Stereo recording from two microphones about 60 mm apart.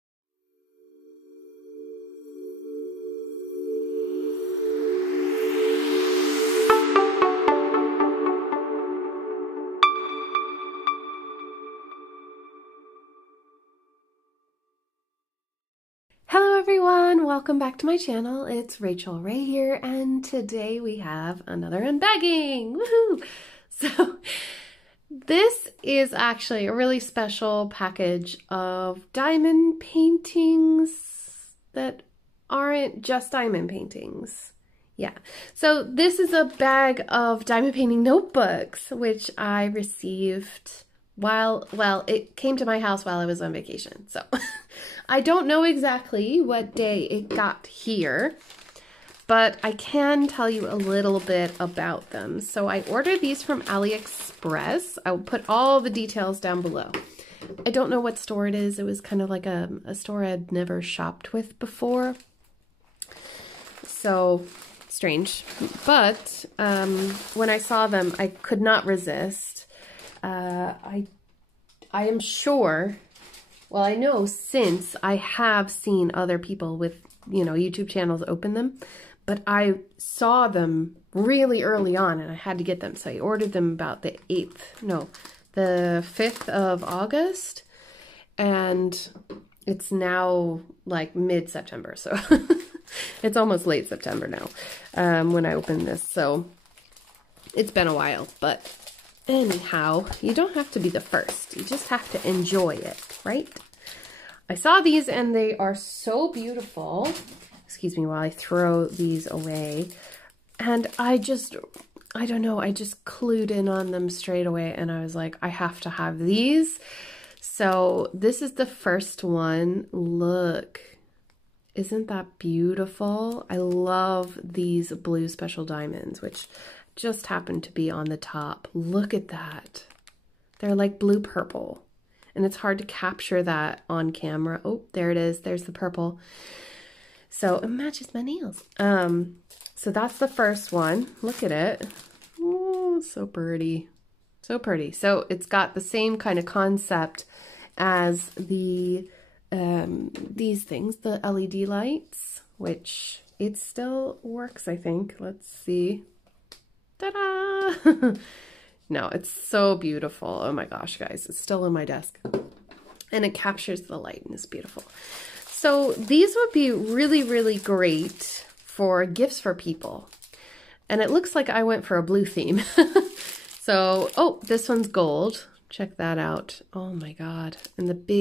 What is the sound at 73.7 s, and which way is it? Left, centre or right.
Speech, right.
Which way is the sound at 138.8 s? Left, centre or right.
Left.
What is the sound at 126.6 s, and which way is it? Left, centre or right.
Speech, left.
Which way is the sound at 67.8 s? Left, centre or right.
Left.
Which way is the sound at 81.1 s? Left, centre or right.
Left.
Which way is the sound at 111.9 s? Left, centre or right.
Left.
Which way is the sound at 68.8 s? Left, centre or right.
Left.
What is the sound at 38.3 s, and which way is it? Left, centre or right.
A woman's voice, left.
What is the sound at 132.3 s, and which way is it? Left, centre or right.
Speech, centre.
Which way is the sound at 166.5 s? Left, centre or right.
Centre.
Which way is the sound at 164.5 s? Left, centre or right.
Centre.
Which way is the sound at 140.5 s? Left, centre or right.
Left.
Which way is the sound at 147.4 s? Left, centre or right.
Left.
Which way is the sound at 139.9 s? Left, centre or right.
Left.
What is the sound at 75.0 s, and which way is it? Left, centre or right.
Speech, left.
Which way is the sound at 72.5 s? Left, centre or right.
Left.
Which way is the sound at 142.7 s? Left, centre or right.
Centre.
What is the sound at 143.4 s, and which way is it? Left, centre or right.
Speech, centre.